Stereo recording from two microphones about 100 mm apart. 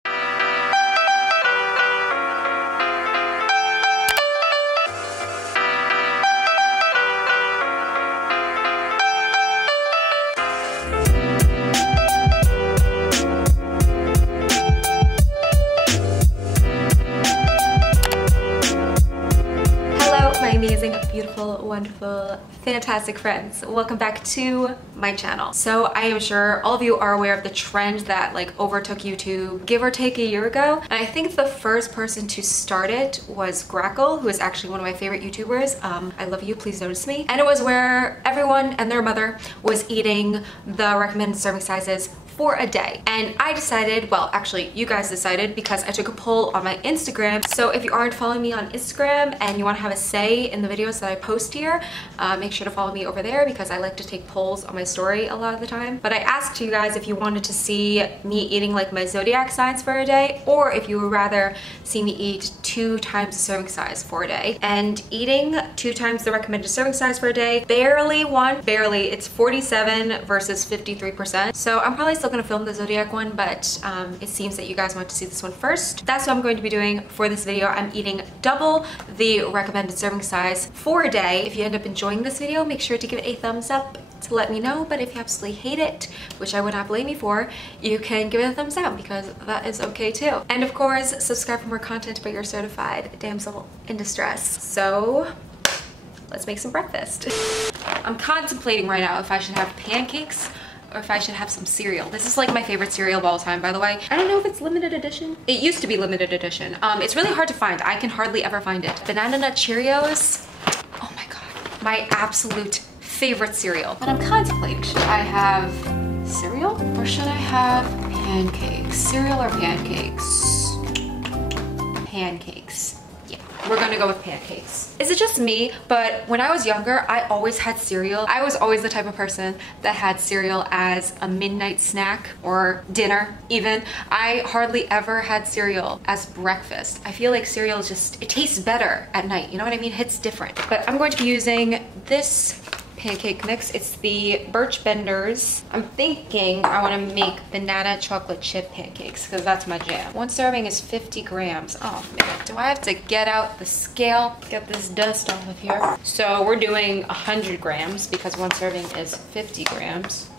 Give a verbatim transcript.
Amazing, beautiful, wonderful, fantastic friends. Welcome back to my channel. So I am sure all of you are aware of the trend that like overtook YouTube give or take a year ago. And I think the first person to start it was Grackle, who is actually one of my favorite YouTubers. Um, I love you, please notice me. And it was where everyone and their mother was eating the recommended serving sizes for a day. And I decided, well, actually you guys decided because I took a poll on my Instagram. So if you aren't following me on Instagram and you want to have a say in the videos that I post here, uh, make sure to follow me over there because I like to take polls on my story a lot of the time. But I asked you guys if you wanted to see me eating like my zodiac signs for a day, or if you would rather see me eat two times the serving size for a day. And eating two times the recommended serving size for a day barely won, barely. It's forty-seven versus fifty-three percent. So I'm probably still gonna film the zodiac one, but um, it seems that you guys want to see this one first. That's what I'm going to be doing for this video. I'm eating double the recommended serving size for a day. If you end up enjoying this video, make sure to give it a thumbs up to let me know, but if you absolutely hate it, which I would not blame you for, you can give it a thumbs down because that is okay too. And of course, subscribe for more content by your certified damsel in distress. So let's make some breakfast. I'm contemplating right now if I should have pancakes or if I should have some cereal. This is like my favorite cereal of all time, by the way. I don't know if it's limited edition. It used to be limited edition. Um, it's really hard to find. I can hardly ever find it. Banana Nut Cheerios. Oh my God. My absolute favorite cereal. But I'm contemplating, should I have cereal or should I have pancakes? Cereal or pancakes? Pancakes. We're gonna go with pancakes. Is it just me? But when I was younger, I always had cereal. I was always the type of person that had cereal as a midnight snack or dinner even. I hardly ever had cereal as breakfast. I feel like cereal is just, it tastes better at night. You know what I mean? It hits different. But I'm going to be using this pancake mix. It's the Birch Benders. I'm thinking I want to make banana chocolate chip pancakes because that's my jam. One serving is fifty grams. Oh man, do I have to get out the scale, get this dust off of here? So we're doing one hundred grams because one serving is fifty grams.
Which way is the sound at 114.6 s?
Centre (ahead or behind).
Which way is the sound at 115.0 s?
Centre (ahead or behind).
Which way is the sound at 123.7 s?
15° right (ahead or behind).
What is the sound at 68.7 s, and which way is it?
A woman's voice, centre (ahead or behind).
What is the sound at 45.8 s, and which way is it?
A woman's voice, centre (ahead or behind).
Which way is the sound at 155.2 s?
5° right (ahead or behind).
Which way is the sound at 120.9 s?
Centre (ahead or behind).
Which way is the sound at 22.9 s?
Centre (ahead or behind).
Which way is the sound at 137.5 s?
10° right (ahead or behind).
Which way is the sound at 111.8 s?
5° right (ahead or behind).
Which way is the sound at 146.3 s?
15° right (ahead or behind).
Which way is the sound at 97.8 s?
20° right (ahead or behind).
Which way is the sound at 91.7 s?
Centre (ahead or behind).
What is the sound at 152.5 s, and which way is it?
A woman's voice, 5° right (ahead or behind).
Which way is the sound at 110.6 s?
5° right (ahead or behind).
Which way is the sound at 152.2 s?
20° left (ahead or behind).